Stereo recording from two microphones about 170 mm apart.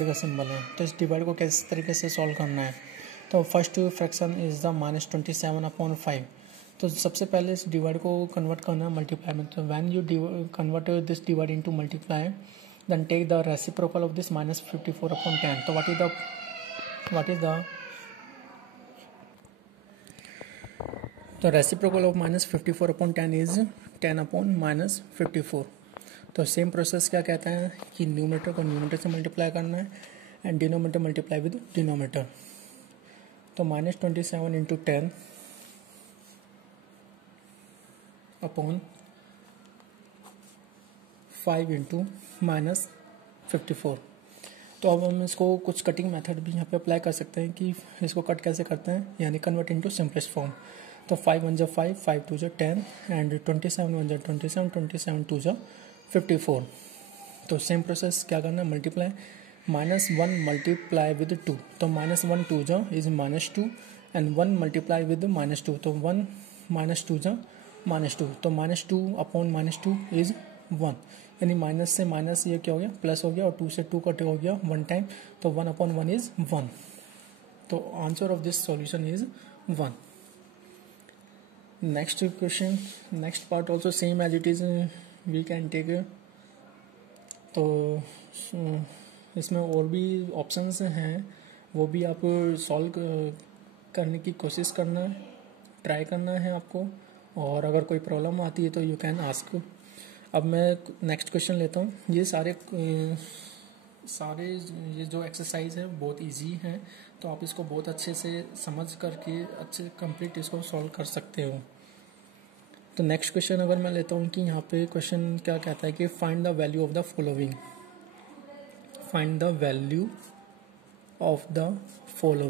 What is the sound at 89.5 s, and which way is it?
Speech, 45° right (ahead or behind).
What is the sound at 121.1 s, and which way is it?
Speech, 60° right (ahead or behind).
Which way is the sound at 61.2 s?
50° right (ahead or behind).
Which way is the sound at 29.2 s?
50° right (ahead or behind).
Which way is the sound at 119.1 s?
60° right (ahead or behind).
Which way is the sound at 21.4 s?
70° right (ahead or behind).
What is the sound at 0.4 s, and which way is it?
Speech, 45° right (ahead or behind).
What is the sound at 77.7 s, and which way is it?
A woman's voice, 55° right (ahead or behind).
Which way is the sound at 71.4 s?
50° right (ahead or behind).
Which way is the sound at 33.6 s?
50° right (ahead or behind).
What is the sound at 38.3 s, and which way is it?
Speech, 80° right.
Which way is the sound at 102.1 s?
60° right (ahead or behind).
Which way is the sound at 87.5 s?
50° right (ahead or behind).